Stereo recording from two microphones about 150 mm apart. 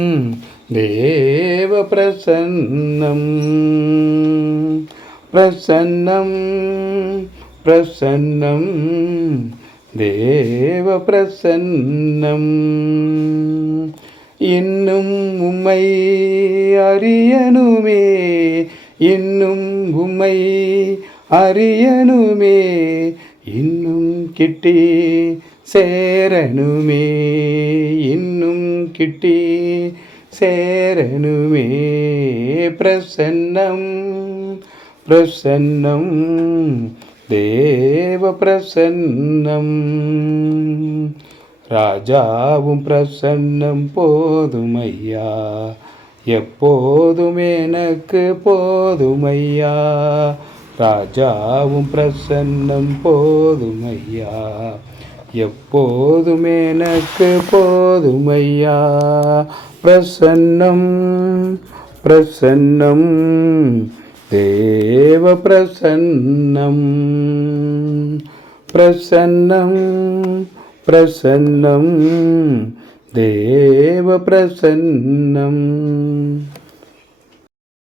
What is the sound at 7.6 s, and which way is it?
Speech, 35° right (ahead or behind).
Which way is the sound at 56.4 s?
20° right (ahead or behind).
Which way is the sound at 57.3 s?
30° right (ahead or behind).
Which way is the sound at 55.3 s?
40° right (ahead or behind).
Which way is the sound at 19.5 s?
30° right (ahead or behind).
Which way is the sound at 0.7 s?
35° right (ahead or behind).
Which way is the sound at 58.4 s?
35° right (ahead or behind).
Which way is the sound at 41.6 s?
35° right (ahead or behind).